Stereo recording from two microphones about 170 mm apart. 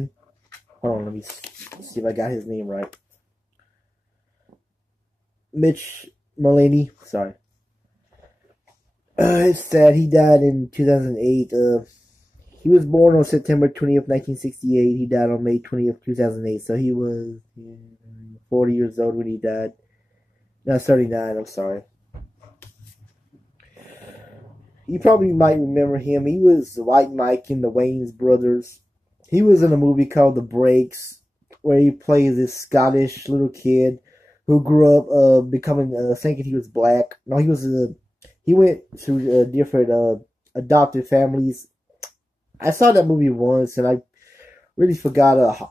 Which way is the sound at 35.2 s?
20° right (ahead or behind).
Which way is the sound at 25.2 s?
10° right (ahead or behind).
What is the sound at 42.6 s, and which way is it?
Speech, 15° right (ahead or behind).